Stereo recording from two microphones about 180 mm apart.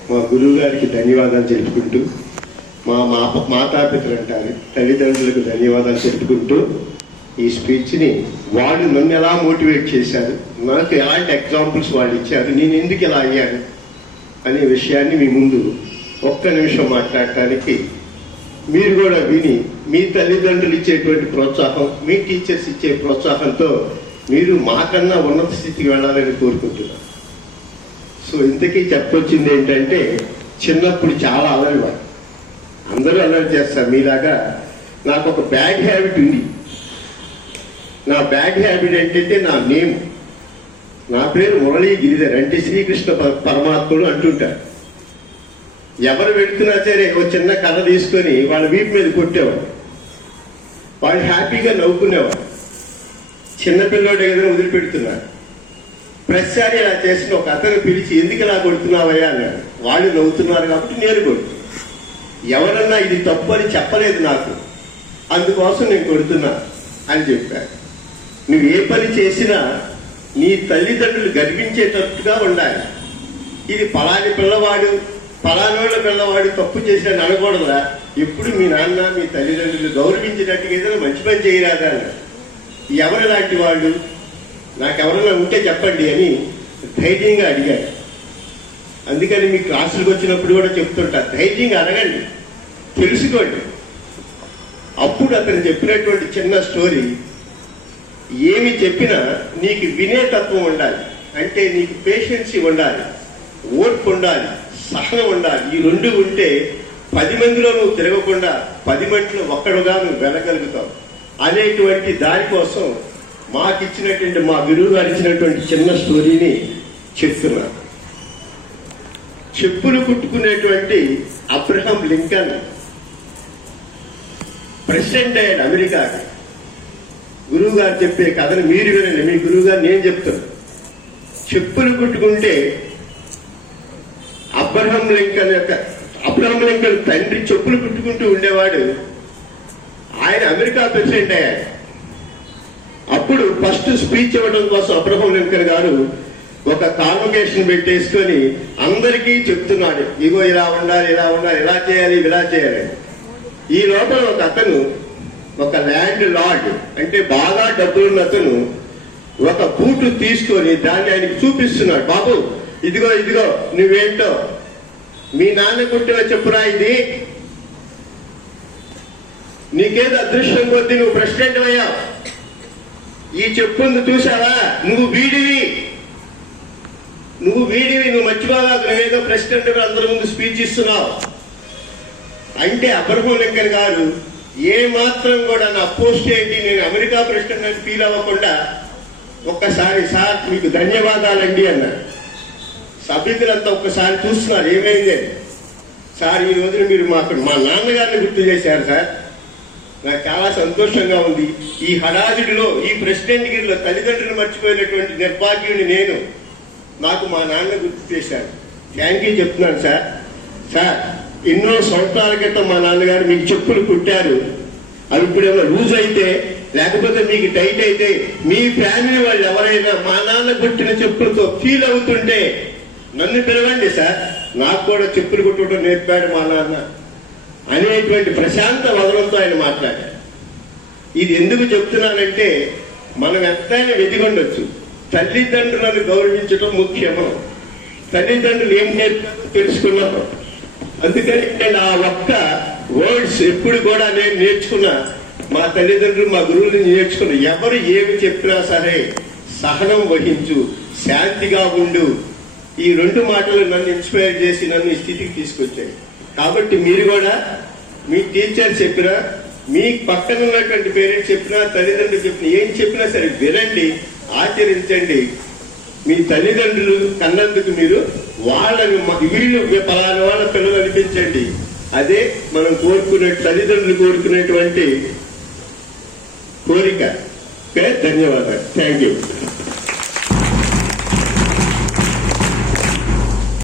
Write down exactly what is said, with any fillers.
మా గురువు గారికి ధన్యవాదాలు తెలుపుకుంటూ, మా మా మాతాపితలు అంటారు తల్లిదండ్రులకు ధన్యవాదాలు తెలుపుకుంటూ ఈ స్పీచ్ని వాళ్ళు నన్ను ఎలా మోటివేట్ చేశారు, నాకు ఎలాంటి ఎగ్జాంపుల్స్ వాళ్ళు ఇచ్చారు, నేను ఎందుకు ఇలా అయ్యాను అనే విషయాన్ని మీ ముందు ఒక్క నిమిషం మాట్లాడటానికి మీరు కూడా విని మీ తల్లిదండ్రులు ఇచ్చేటువంటి ప్రోత్సాహం, మీ టీచర్స్ ఇచ్చే ప్రోత్సాహంతో మీరు మాకన్నా ఉన్నత స్థితికి వెళ్ళాలని కోరుకుంటున్నాను. సో ఇంతకీ చెప్పొచ్చింది ఏంటంటే, చిన్నప్పుడు చాలా అలరివాడు, అందరూ అలరి చేస్తారు మీలాగా. నాకు ఒక బ్యాడ్ హ్యాబిట్ ఉంది. నా బ్యాడ్ హ్యాబిట్ ఏంటంటే నా నేమ్, నా పేరు మురళీ గిరిధర్, అంటే శ్రీకృష్ణ పరమాత్ముడు అంటుంటారు. ఎవరు వెళుతున్నా సరే ఒక చిన్న కథ తీసుకొని వాళ్ళ వీపు మీద కొట్టేవాడు, వాళ్ళు హ్యాపీగా నవ్వుకునేవాడు. చిన్నపిల్లోడు ఏదైనా వదిలిపెడుతున్నారు, ప్రతిసారి ఇలా చేసిన ఒక అతను పిలిచి ఎందుకు ఇలా కొడుతున్నావయ్యా అన్నాడు. వాళ్ళు నవ్వుతున్నారు కాబట్టి నేను కొడుతున్నాను. ఎవరన్నా ఇది తప్పు అని చెప్పలేదు నాకు, అందుకోసం నేను కొడుతున్నా అని చెప్పాను. నువ్వు ఏ పని చేసినా నీ తల్లిదండ్రులు గర్వించేటట్టుగా ఉండాలి. ఇది పలాని పిల్లవాడు పలానోళ్ళ పిల్లవాడు తప్పు చేసినట్టు అనకూడదా, ఎప్పుడు మీ నాన్న మీ తల్లిదండ్రులు గౌరవించినట్టుగా ఏదైనా మంచి పని చేయరాదా అన్నాడు. ఎవరు లాంటి వాళ్ళు, నాకెవరైనా ఉంటే చెప్పండి అని ధైర్యంగా అడిగాడు. అందుకని మీ క్లాసులకు వచ్చినప్పుడు కూడా చెప్తుంటా, ధైర్యంగా అడగండి, తెలుసుకోండి. అప్పుడు అతను చెప్పినటువంటి చిన్న స్టోరీ, ఏమి చెప్పినా నీకు వినేతత్వం ఉండాలి, అంటే నీకు పేషెన్సీ ఉండాలి, ఓర్పు ఉండాలి, సహనం ఉండాలి. ఈ రెండు ఉంటే పది మందిలో నువ్వు తిరగకుండా పది మందిలో ఒక్కడుగా నువ్వు వెళ్ళగలుగుతావు అనేటువంటి దానికోసం మాకు ఇచ్చినటువంటి మా గురువు గారు ఇచ్చినటువంటి చిన్న స్టోరీని చెప్తున్నా. చెప్పులు కుట్టుకునేటువంటి అబ్రహాం లింకన్ ప్రెసిడెంట్ అయ్యాడు అమెరికాకి. గురువు గారు చెప్పే కథను మీరు వినండి, మీ గురువు గారు నేను చెప్తాను. చెప్పులు కుట్టుకుంటే అబ్రహాం లింకన్ యొక్క అబ్రహాం లింకన్ తండ్రి చెప్పులు కుట్టుకుంటూ ఉండేవాడు. ఆయన అమెరికా ప్రెసిడెంట్ అయ్యాడు. అప్పుడు ఫస్ట్ స్పీచ్ ఇవ్వడం కోసం అబ్రహాం లింకన్ గారు ఒక కాన్వకేషన్ పెట్టేసుకొని అందరికీ చెప్తున్నాడు, ఇగో ఇలా ఉండాలి, ఇలా ఉండాలి, ఇలా చేయాలి, ఇలా చేయాలి. ఈ లోపల ఒక అతను, ఒక ల్యాండ్ లార్డ్ అంటే బాగా డబ్బులున్న అతను ఒక బూటు తీసుకొని దాన్ని ఆయనకి చూపిస్తున్నాడు. బాబు ఇదిగో ఇదిగో నువ్వేంటో మీ నాన్న కుట్టిన చెప్పురా, ఇది నీకేదో అదృష్టం కొద్దీ నువ్వు ప్రెసిడెంట్ అయ్యావు, ఈ చెప్పుంది చూసావా, నువ్వు వీడివి, నువ్వు వీడివి, నువ్వు మర్చిపోవాలి, నువ్వేదో ప్రెసిడెంట్ అందరి ముందు స్పీచ్ ఇస్తున్నావు అంటే అబ్రహాం లింకన్ గారు ఏ మాత్రం కూడా నా పోస్ట్ ఏంటి, నేను అమెరికా ప్రెసిడెంట్ అని ఫీల్ అవ్వకుండా ఒక్కసారి సార్ మీకు ధన్యవాదాలండి అన్నారు. సభ్యులంతా ఒక్కసారి చూస్తున్నారు ఏమైంది సార్, ఈ రోజున మీరు మాకు మా నాన్నగారిని గుర్తు చేశారు సార్, నాకు చాలా సంతోషంగా ఉంది. ఈ హడావిడిలో ఈ ప్రెసిడెంట్ గిరిలో తల్లిదండ్రులు మర్చిపోయినటువంటి నిర్భాగ్యుని నేను, నాకు మా నాన్న గుర్తు చేశారు, థ్యాంక్ యూ చెప్తున్నాను సార్. సార్ ఎన్నో సంవత్సరాల క్రితం మా నాన్నగారు మీకు చెప్పులు కుట్టారు, అవి ఇప్పుడేమో లూజ్ అయితే లేకపోతే మీకు టైట్ అయితే మీ ఫ్యామిలీ వాళ్ళు ఎవరైనా మా నాన్న కుట్టిన చెప్పులతో ఫీల్ అవుతుంటే నన్ను పిలవండి సార్, నాకు కూడా చెప్పులు కుట్టడం నేర్పాడు మా నాన్న అనేటువంటి ప్రశాంత వదనంతో ఆయన మాట్లాడారు. ఇది ఎందుకు చెప్తున్నానంటే, మనం ఎంతైనా వెదిగొండొచ్చు, తల్లిదండ్రులను గౌరవించడం ముఖ్యము. తల్లిదండ్రులు ఏం నేర్పారో తెలుసుకున్నాము. అందుకని నేను ఆ ఒక్క వర్డ్స్ ఎప్పుడు కూడా నేను నేర్చుకున్నా, మా తల్లిదండ్రులు మా గురువులు నేర్చుకున్నా. ఎవరు ఏమి చెప్పినా సరే సహనం వహించు, శాంతిగా ఉండు, ఈ రెండు మాటలు నన్ను ఇన్స్పైర్ చేసి నన్ను ఈ స్థితికి తీసుకొచ్చాయి. కాబట్టి మీరు కూడా మీ టీచర్ చెప్పినా, మీ పక్కన ఉన్నటువంటి పేరెంట్స్ చెప్పినా, తల్లిదండ్రులు చెప్పినా, ఏం చెప్పినా సరే వినండి, ఆచరించండి. మీ తల్లిదండ్రులు కన్నందుకు మీరు వాళ్ళని వీళ్ళు పలానా వాళ్ళ పిల్లలు అనిపించండి. అదే మనం కోరుకునే తల్లిదండ్రులు కోరుకునేటువంటి కోరిక. ధన్యవాదాలు. Thank you.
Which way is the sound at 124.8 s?
50° left (ahead or behind).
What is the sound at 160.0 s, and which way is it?
A man's voice, 50° left (ahead or behind).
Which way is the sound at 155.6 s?
50° left (ahead or behind).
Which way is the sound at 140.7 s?
55° left (ahead or behind).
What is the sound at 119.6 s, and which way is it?
Speech, 55° left (ahead or behind).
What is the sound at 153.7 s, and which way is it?
A man's voice, 50° left (ahead or behind).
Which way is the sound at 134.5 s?
50° left (ahead or behind).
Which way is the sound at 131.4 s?
55° left (ahead or behind).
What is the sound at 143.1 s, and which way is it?
Chuckle, 55° left (ahead or behind).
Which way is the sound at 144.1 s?
50° left (ahead or behind).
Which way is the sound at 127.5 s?
50° left (ahead or behind).